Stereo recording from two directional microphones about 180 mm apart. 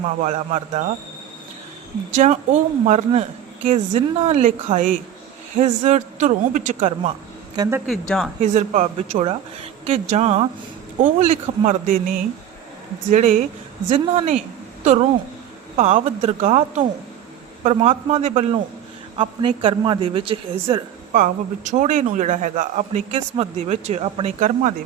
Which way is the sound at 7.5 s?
20° right (ahead or behind).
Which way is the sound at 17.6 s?
35° right (ahead or behind).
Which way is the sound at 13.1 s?
45° right (ahead or behind).